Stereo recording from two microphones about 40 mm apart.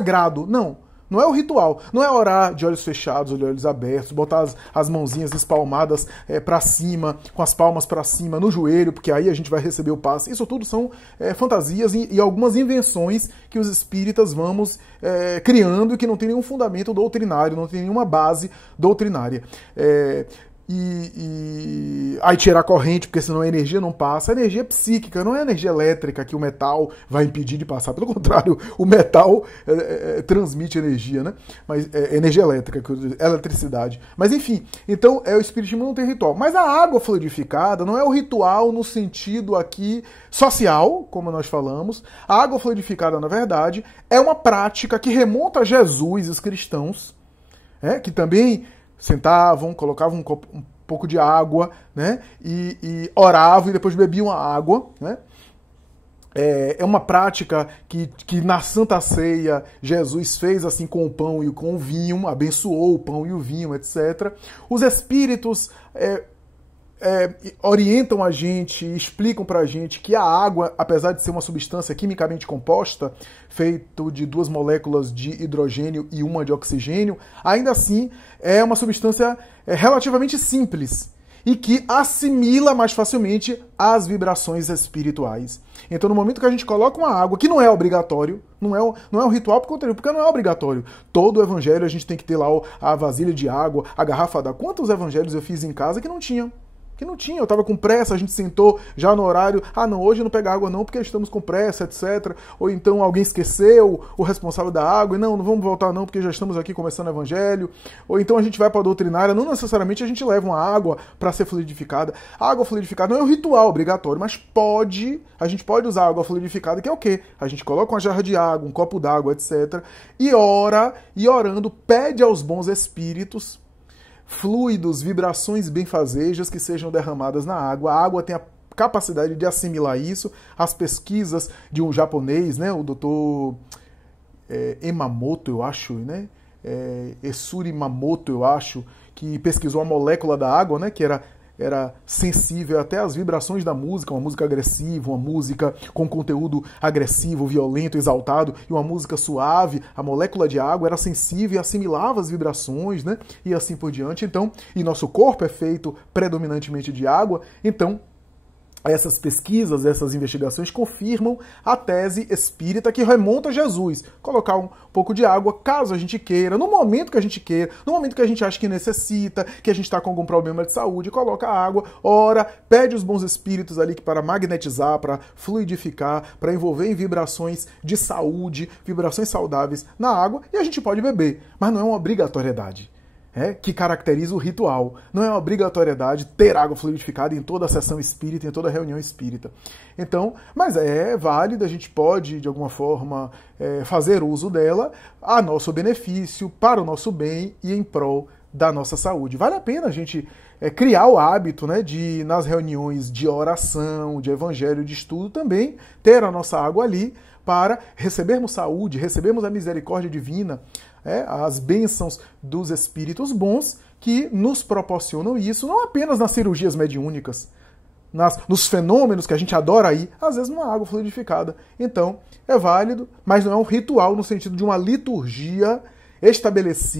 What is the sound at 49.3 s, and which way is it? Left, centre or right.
Speech, left.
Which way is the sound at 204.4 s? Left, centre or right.
Left.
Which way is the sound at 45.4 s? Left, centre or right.
Left.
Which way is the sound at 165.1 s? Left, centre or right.
Left.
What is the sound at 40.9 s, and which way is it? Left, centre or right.
Speech, centre.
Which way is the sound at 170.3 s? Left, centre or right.
Centre.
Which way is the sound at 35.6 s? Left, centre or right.
Left.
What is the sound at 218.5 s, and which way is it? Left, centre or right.
Speech, centre.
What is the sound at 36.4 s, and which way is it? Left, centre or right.
Speech, left.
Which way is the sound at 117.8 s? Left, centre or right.
Centre.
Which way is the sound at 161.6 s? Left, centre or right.
Left.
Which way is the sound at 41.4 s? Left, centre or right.
Left.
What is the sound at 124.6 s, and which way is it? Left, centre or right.
Speech, centre.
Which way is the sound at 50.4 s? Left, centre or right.
Left.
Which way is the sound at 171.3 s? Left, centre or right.
Centre.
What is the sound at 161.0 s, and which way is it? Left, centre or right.
Speech, left.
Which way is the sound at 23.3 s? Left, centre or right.
Left.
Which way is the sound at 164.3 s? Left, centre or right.
Centre.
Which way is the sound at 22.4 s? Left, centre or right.
Left.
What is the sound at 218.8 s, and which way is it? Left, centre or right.
Speech, left.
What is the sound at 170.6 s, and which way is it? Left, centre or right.
Speech, left.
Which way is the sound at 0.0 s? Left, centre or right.
Left.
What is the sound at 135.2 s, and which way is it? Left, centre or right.
Speech, left.